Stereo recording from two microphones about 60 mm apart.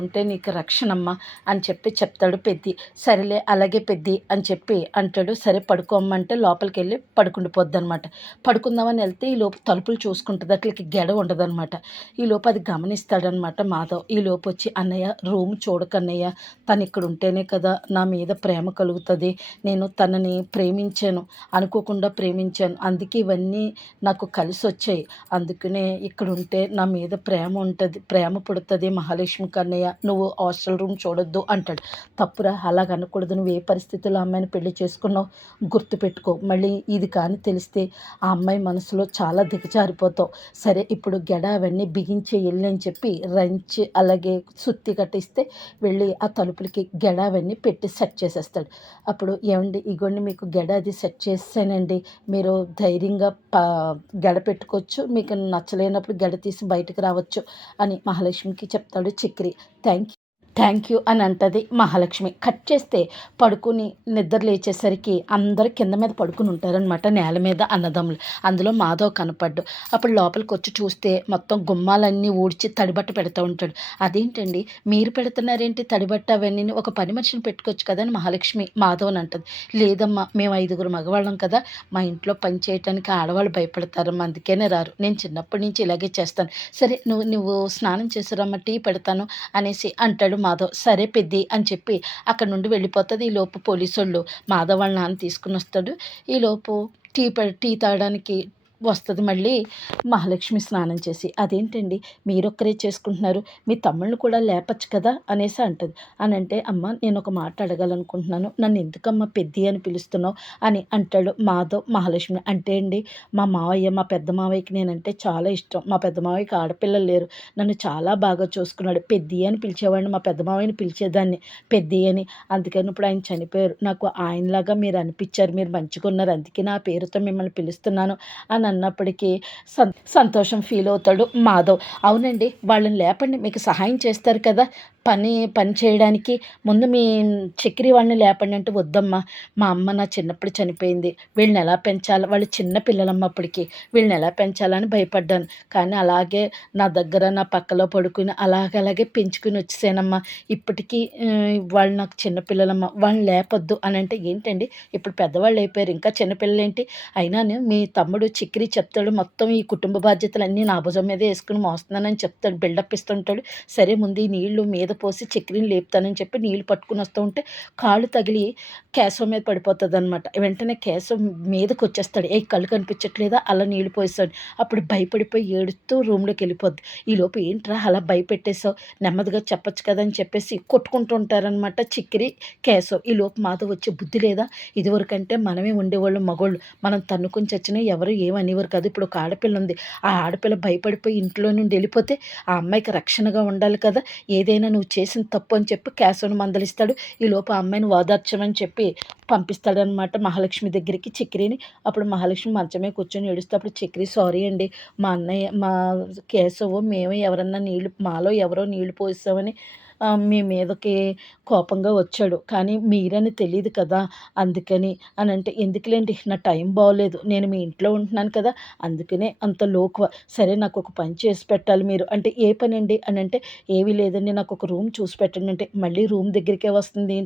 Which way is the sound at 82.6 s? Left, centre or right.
Left.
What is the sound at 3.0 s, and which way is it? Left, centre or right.
Speech, left.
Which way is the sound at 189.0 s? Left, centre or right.
Left.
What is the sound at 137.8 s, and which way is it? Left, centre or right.
A woman's voice, left.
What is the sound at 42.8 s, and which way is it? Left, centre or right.
A woman's voice, left.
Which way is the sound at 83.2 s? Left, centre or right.
Left.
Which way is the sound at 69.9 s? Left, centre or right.
Left.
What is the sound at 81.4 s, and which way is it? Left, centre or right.
A woman's voice, left.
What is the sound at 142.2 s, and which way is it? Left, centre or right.
A woman's voice, left.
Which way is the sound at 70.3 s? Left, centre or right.
Left.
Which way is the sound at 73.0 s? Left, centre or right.
Left.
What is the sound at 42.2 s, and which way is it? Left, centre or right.
A woman's voice, left.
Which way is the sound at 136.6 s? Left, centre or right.
Left.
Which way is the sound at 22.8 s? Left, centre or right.
Left.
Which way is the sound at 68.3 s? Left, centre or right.
Left.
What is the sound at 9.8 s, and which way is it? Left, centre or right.
A woman's voice, left.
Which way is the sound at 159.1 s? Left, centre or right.
Left.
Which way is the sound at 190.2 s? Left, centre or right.
Left.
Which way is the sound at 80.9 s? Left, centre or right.
Left.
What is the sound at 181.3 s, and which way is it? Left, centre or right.
Speech, left.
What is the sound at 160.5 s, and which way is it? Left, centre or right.
Speech, left.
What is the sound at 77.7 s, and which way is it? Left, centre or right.
A woman's voice, left.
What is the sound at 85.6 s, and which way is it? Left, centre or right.
A woman's voice, left.